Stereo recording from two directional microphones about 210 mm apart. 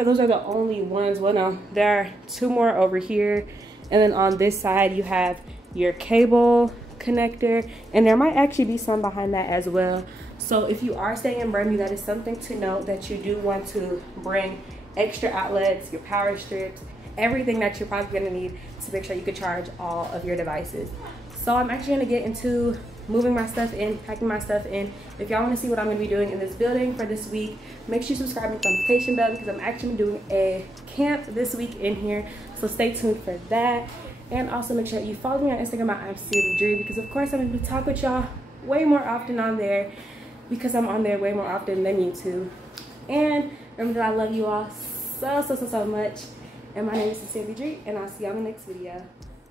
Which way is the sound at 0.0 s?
20° right (ahead or behind).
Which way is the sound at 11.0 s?
Centre (ahead or behind).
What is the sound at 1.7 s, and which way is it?
Speech, centre (ahead or behind).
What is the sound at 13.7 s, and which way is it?
Speech, centre (ahead or behind).